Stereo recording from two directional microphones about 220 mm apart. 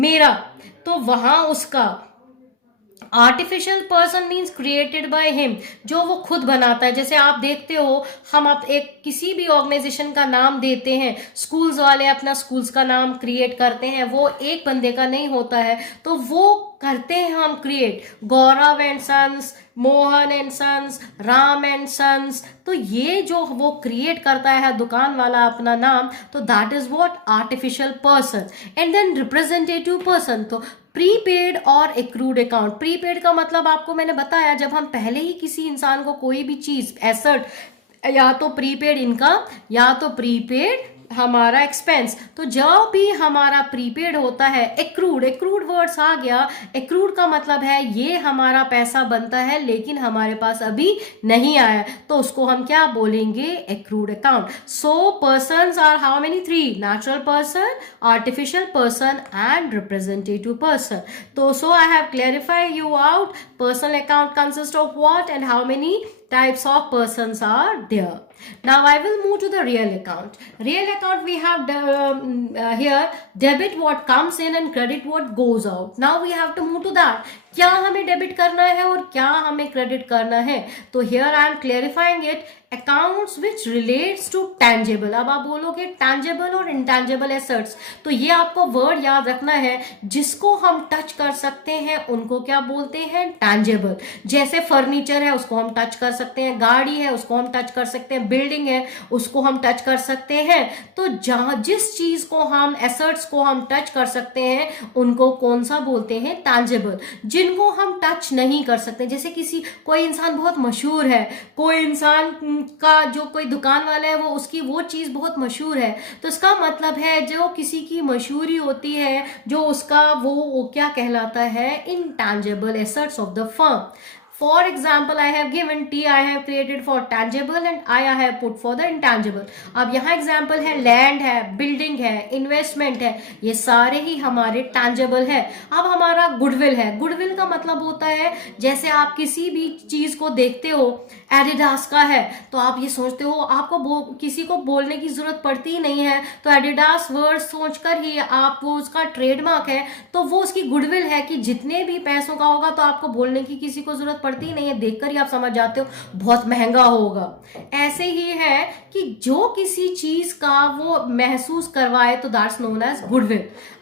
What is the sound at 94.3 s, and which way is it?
A woman's voice, 45° left (ahead or behind).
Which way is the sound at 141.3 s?
45° left (ahead or behind).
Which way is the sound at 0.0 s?
45° left (ahead or behind).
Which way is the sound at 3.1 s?
45° left (ahead or behind).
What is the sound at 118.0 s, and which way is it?
A woman's voice, 45° left (ahead or behind).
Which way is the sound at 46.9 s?
45° left (ahead or behind).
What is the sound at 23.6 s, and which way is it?
A woman's voice, 45° left (ahead or behind).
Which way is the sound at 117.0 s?
45° left (ahead or behind).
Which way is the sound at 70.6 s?
40° left (ahead or behind).